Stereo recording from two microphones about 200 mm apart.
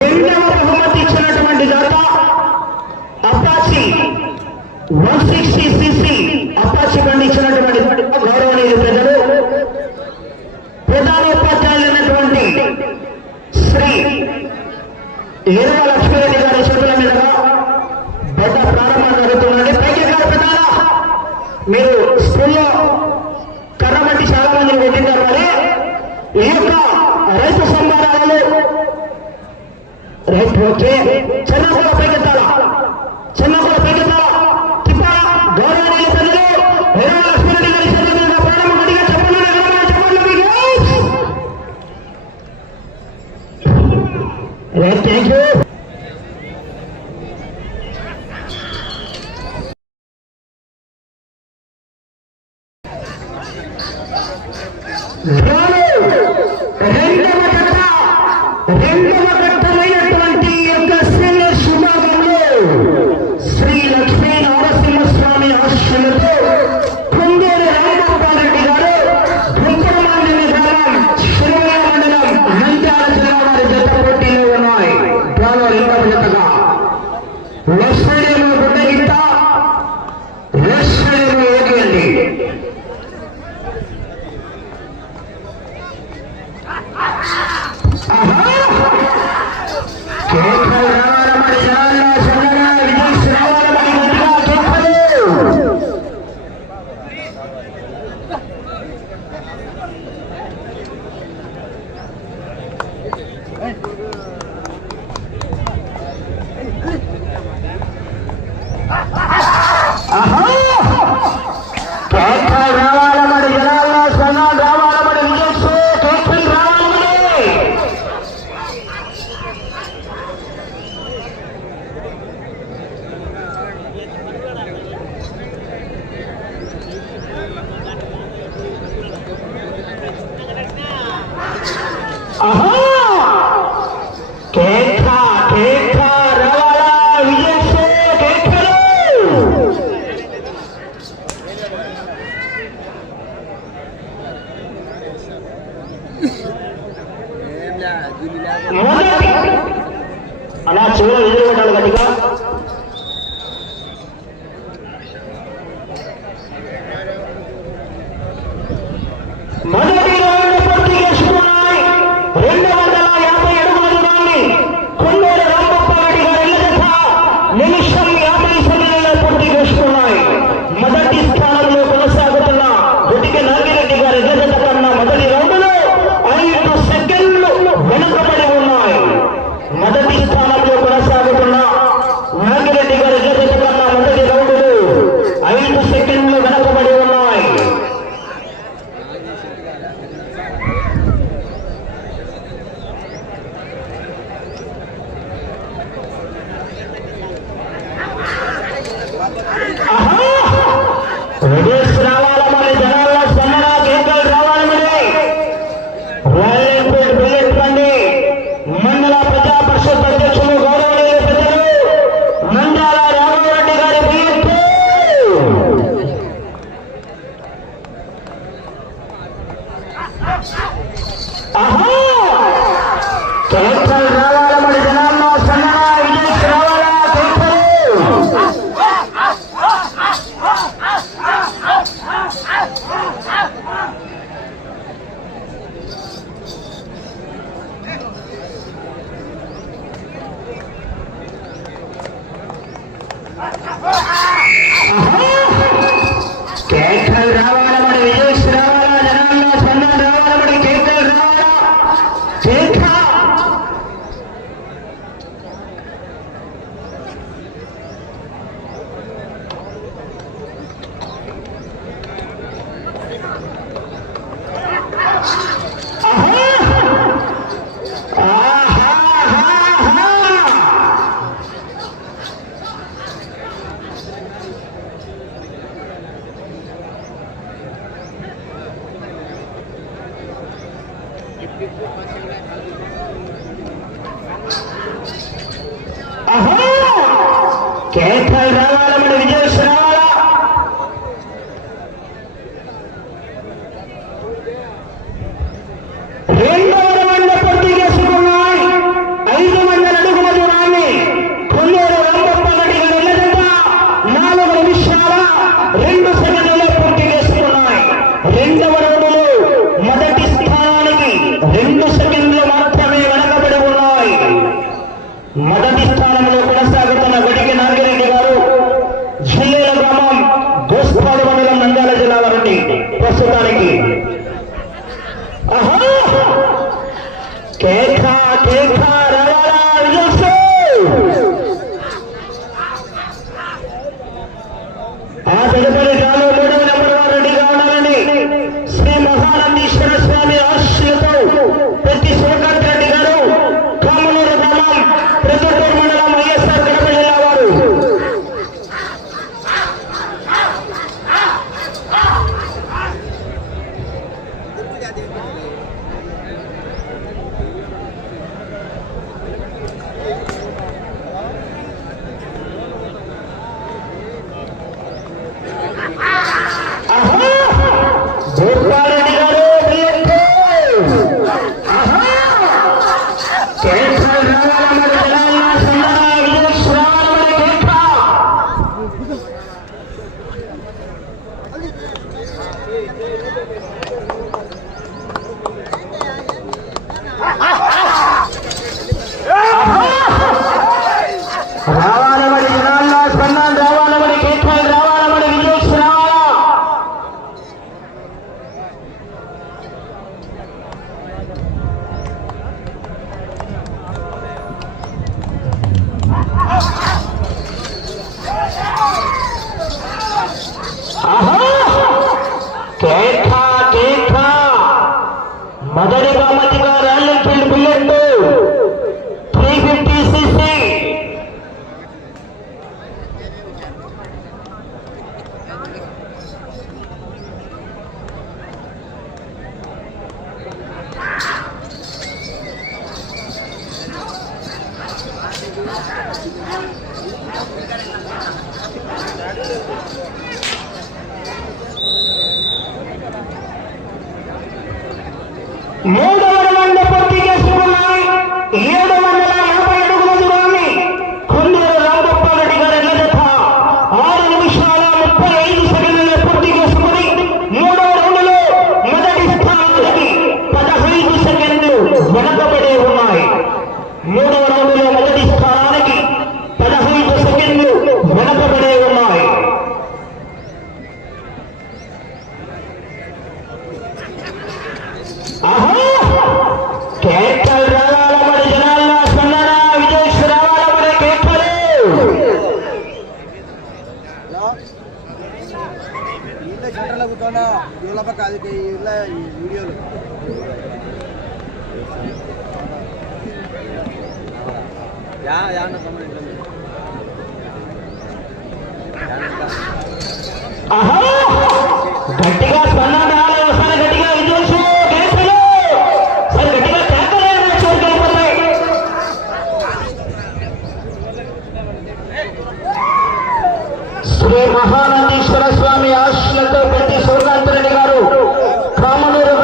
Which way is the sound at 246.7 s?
50° right (ahead or behind).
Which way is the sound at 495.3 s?
55° right (ahead or behind).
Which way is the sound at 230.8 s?
5° left (ahead or behind).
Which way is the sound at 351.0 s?
40° right (ahead or behind).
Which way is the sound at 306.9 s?
40° right (ahead or behind).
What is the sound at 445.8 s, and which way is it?
Music, 35° left (ahead or behind).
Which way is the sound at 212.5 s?
30° left (ahead or behind).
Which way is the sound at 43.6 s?
45° right (ahead or behind).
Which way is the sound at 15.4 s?
40° right (ahead or behind).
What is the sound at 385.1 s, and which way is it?
Clip-clop, 25° left (ahead or behind).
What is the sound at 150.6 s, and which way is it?
A man's voice, 35° left (ahead or behind).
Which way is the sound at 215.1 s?
30° left (ahead or behind).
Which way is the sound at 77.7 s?
50° right (ahead or behind).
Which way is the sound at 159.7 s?
35° left (ahead or behind).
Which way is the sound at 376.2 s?
30° right (ahead or behind).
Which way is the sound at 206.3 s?
35° left (ahead or behind).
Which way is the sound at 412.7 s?
30° left (ahead or behind).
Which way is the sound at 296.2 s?
40° right (ahead or behind).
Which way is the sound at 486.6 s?
45° right (ahead or behind).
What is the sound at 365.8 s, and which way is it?
Duck, 5° left (ahead or behind).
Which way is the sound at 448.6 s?
35° left (ahead or behind).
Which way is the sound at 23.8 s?
40° right (ahead or behind).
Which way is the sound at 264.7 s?
45° right (ahead or behind).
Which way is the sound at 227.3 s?
20° right (ahead or behind).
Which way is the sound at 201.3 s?
35° left (ahead or behind).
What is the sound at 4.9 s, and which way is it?
Music, 40° right (ahead or behind).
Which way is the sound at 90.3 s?
55° right (ahead or behind).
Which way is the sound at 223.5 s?
25° left (ahead or behind).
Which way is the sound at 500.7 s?
35° left (ahead or behind).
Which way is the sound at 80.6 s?
50° right (ahead or behind).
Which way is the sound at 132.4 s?
30° left (ahead or behind).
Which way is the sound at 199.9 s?
35° left (ahead or behind).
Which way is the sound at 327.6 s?
40° right (ahead or behind).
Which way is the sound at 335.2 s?
40° right (ahead or behind).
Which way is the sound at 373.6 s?
50° right (ahead or behind).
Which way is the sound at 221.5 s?
30° left (ahead or behind).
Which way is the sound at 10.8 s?
40° right (ahead or behind).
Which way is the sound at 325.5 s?
40° right (ahead or behind).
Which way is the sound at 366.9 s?
40° right (ahead or behind).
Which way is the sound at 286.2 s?
40° right (ahead or behind).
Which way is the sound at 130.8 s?
35° right (ahead or behind).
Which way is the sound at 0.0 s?
40° right (ahead or behind).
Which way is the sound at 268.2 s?
40° right (ahead or behind).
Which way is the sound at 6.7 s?
40° right (ahead or behind).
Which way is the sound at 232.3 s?
Centre (ahead or behind).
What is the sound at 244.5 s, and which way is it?
Frog, 45° right (ahead or behind).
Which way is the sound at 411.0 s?
30° left (ahead or behind).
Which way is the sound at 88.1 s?
50° right (ahead or behind).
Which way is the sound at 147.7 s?
60° right (ahead or behind).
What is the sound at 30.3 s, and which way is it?
Speech, 40° right (ahead or behind).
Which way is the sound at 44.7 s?
40° right (ahead or behind).